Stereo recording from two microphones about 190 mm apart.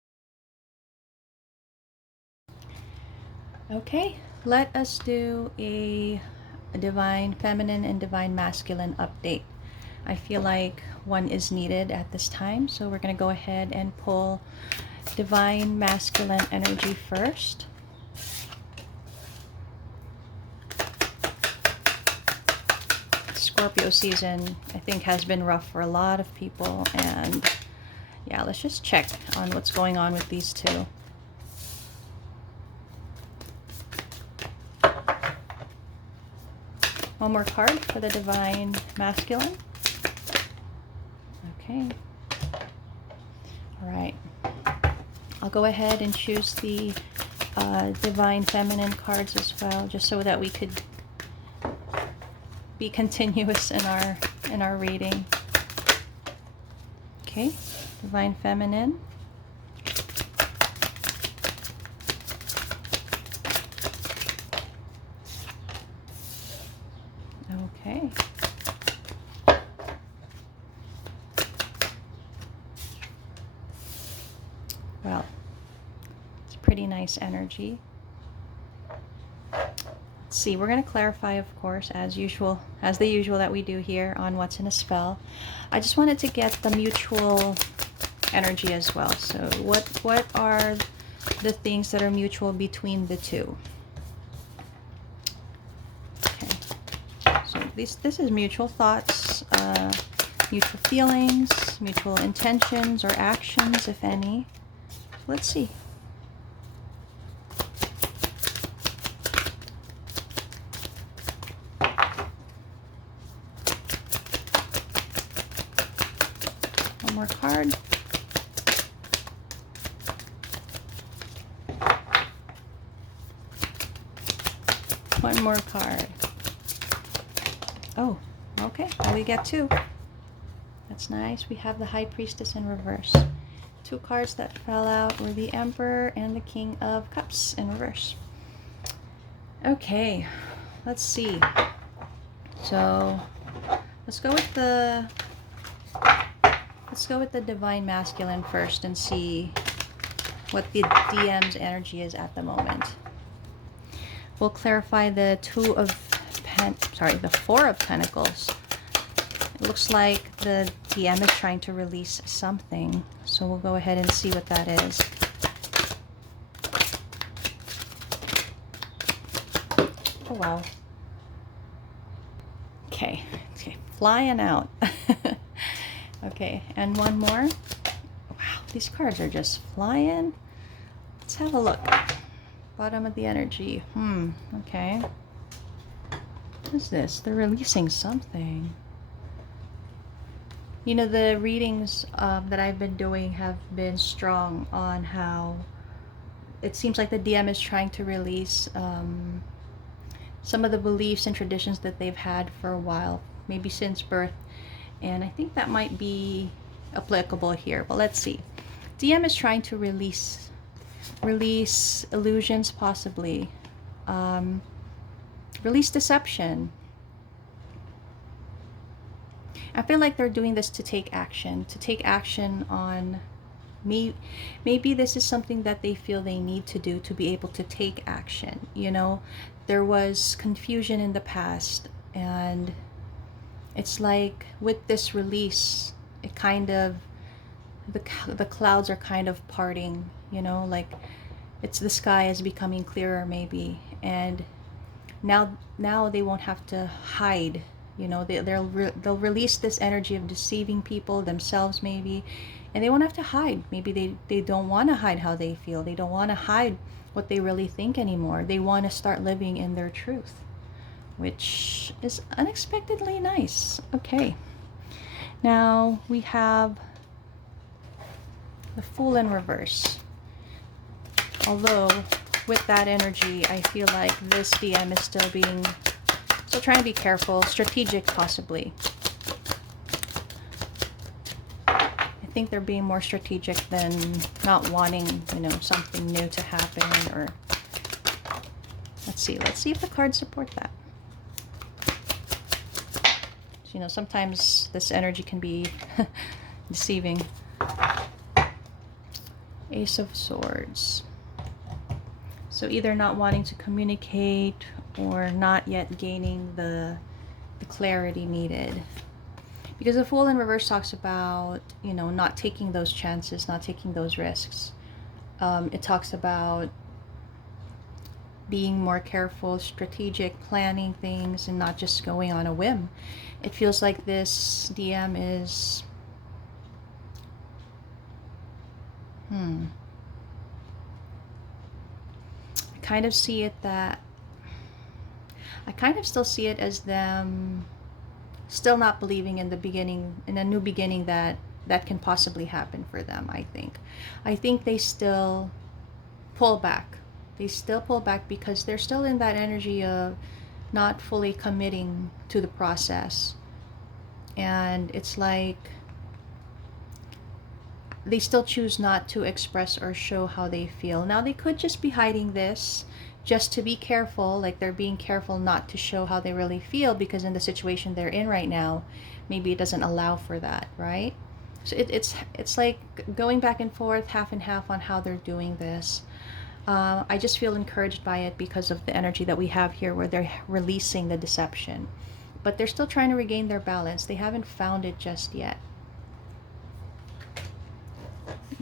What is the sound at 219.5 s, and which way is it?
Speech, 50° left (ahead or behind).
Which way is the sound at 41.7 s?
45° left (ahead or behind).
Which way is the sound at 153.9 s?
60° left (ahead or behind).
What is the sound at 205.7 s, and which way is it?
Speech, 60° left (ahead or behind).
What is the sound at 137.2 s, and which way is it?
A woman's voice, 45° left (ahead or behind).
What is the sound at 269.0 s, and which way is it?
Speech, 45° left (ahead or behind).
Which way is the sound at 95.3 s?
45° left (ahead or behind).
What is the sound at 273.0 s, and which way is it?
Chopping, 30° left (ahead or behind).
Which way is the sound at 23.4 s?
45° left (ahead or behind).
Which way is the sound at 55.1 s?
15° left (ahead or behind).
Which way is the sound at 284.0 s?
25° left (ahead or behind).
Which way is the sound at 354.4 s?
50° left (ahead or behind).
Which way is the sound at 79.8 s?
50° left (ahead or behind).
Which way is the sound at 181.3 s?
50° left (ahead or behind).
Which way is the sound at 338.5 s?
55° left (ahead or behind).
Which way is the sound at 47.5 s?
40° left (ahead or behind).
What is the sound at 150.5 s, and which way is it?
Speech, 45° left (ahead or behind).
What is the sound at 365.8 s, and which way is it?
Speech, 50° left (ahead or behind).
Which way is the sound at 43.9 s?
40° left (ahead or behind).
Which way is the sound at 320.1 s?
55° left (ahead or behind).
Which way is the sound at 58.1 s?
50° left (ahead or behind).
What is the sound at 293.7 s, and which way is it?
A woman's voice, 40° left (ahead or behind).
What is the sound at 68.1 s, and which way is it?
Shuffling cards, 10° left (ahead or behind).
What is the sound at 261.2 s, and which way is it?
Speech, 55° left (ahead or behind).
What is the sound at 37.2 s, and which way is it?
Speech, 40° left (ahead or behind).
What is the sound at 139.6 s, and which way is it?
Speech, 50° left (ahead or behind).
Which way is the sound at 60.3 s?
10° left (ahead or behind).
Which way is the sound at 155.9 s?
35° left (ahead or behind).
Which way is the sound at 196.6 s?
60° left (ahead or behind).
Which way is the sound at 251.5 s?
50° left (ahead or behind).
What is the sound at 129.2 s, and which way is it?
Speech, 50° left (ahead or behind).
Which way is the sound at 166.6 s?
30° left (ahead or behind).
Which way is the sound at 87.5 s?
20° left (ahead or behind).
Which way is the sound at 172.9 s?
35° left (ahead or behind).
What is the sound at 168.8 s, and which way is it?
Shuffling cards, 20° left (ahead or behind).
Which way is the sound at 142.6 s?
60° left (ahead or behind).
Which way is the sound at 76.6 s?
45° left (ahead or behind).